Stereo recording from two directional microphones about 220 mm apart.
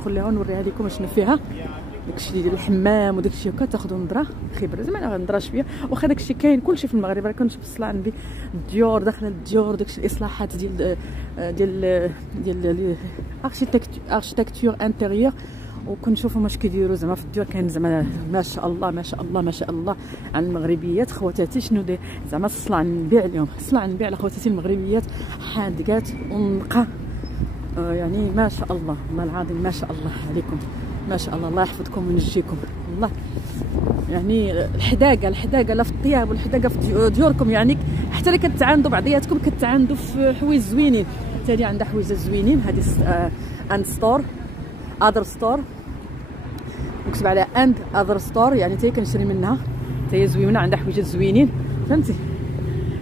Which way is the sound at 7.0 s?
10° right (ahead or behind).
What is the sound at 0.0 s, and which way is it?
Speech, 10° right (ahead or behind).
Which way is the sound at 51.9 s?
15° right (ahead or behind).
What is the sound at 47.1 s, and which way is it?
Speech, 15° right (ahead or behind).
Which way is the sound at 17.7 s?
10° right (ahead or behind).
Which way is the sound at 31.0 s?
15° right (ahead or behind).